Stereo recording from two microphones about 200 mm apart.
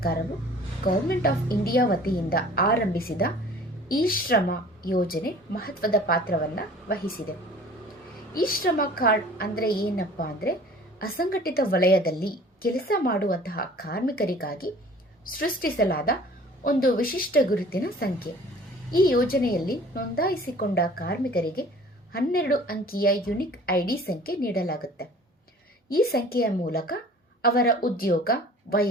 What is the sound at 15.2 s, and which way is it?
A woman's voice, 45° left (ahead or behind).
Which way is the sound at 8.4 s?
45° left (ahead or behind).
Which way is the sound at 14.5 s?
45° left (ahead or behind).